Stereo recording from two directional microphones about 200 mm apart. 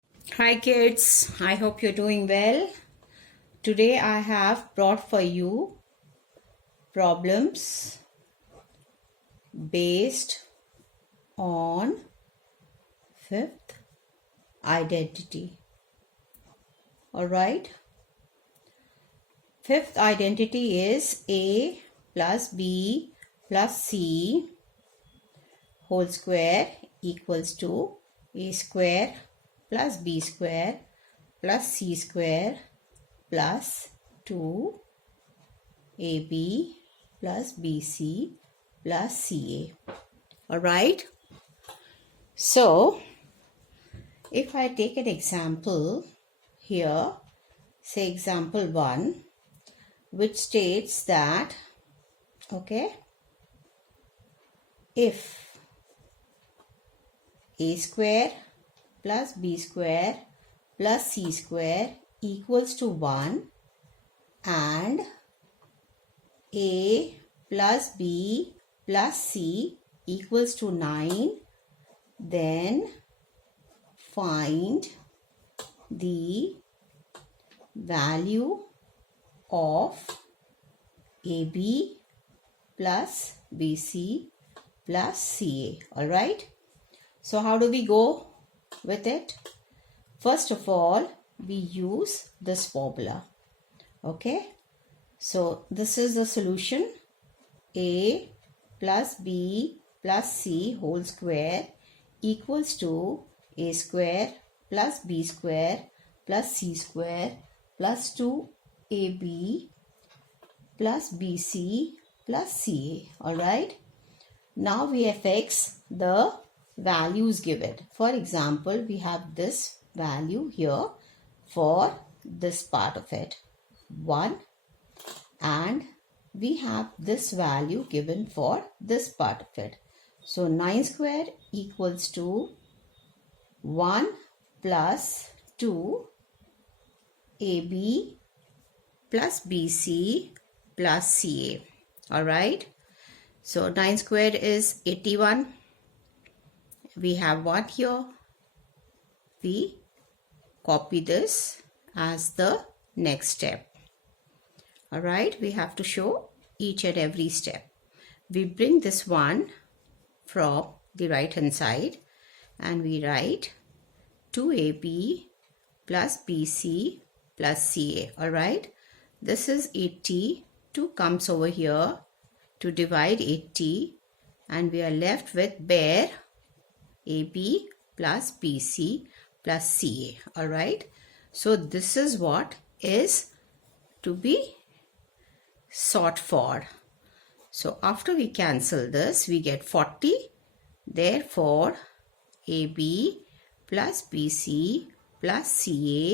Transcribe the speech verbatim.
Hi kids, I hope you're doing well. Today I have brought for you problems based on fifth identity. Alright. Fifth identity is A plus B plus C whole square equals to A square plus B square plus C square plus two A B plus B C plus C A. Alright. So, if I take an example here, say example one, which states that, okay, if A square plus B square plus C square equals to one and A plus B plus C equals to nine, then find the value of A B plus B C plus C A. Alright. So how do we go with it? First of all, we use this formula. Okay. So this is the solution. A plus B plus C whole square equals to A square plus B square plus C square plus two A B plus B C plus C A. Alright. Now we fix the values given. For example, we have this value here for this part of it, one, and we have this value given for this part of it. So nine square equals to one plus two A B plus B C plus C A. Alright. So nine squared is eighty-one. We have one here. We copy this as the next step. Alright, we have to show each and every step. We bring this one from the right hand side and we write two A B plus B C plus C A. Alright, this is eighty. two comes over here to divide eighty and we are left with bare A B plus B C plus C A. Alright. So this is what is to be sought for. So after we cancel this, we get forty. Therefore, A B plus B C plus C A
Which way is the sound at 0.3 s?
60° left (ahead or behind).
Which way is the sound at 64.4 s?
35° left (ahead or behind).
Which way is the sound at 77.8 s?
30° left (ahead or behind).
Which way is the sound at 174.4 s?
50° left (ahead or behind).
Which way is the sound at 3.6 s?
35° left (ahead or behind).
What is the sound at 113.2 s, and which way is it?
Speech, 20° left (ahead or behind).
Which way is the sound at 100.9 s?
30° left (ahead or behind).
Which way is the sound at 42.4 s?
30° left (ahead or behind).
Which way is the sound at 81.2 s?
30° left (ahead or behind).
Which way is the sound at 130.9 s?
30° left (ahead or behind).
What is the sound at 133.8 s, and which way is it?
Speech, 30° left (ahead or behind).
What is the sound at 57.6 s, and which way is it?
A woman's voice, 30° left (ahead or behind).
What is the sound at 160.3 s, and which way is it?
A woman's voice, 50° left (ahead or behind).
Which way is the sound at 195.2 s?
55° left (ahead or behind).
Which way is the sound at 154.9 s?
50° left (ahead or behind).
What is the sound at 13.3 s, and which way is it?
A woman's voice, 35° left (ahead or behind).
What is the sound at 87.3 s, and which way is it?
Speech, 30° left (ahead or behind).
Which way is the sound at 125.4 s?
30° left (ahead or behind).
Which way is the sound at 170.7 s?
50° left (ahead or behind).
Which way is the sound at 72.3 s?
30° left (ahead or behind).